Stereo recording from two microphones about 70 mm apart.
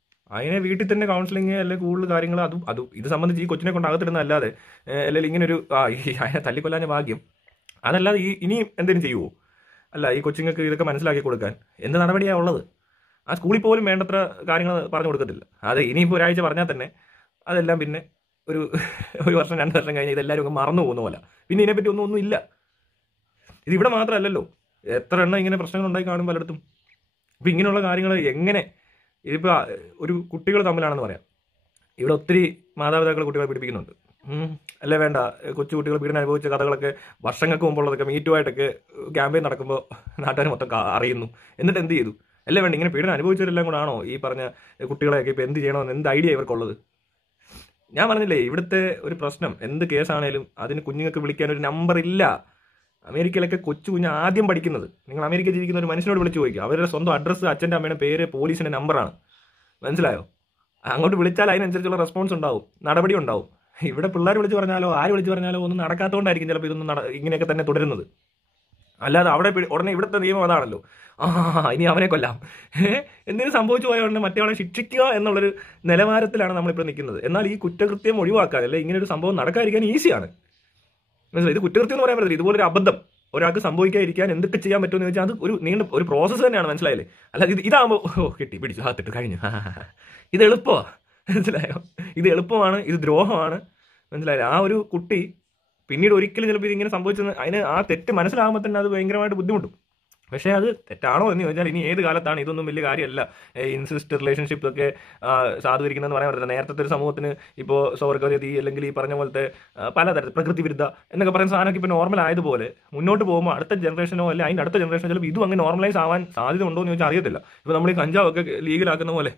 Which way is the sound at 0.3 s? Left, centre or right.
Left.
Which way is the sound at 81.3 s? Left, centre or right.
Left.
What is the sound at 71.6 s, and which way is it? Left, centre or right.
Speech, left.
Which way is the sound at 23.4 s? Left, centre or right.
Left.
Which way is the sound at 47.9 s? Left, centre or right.
Left.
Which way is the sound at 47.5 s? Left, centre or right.
Left.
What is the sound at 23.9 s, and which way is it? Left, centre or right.
Speech, left.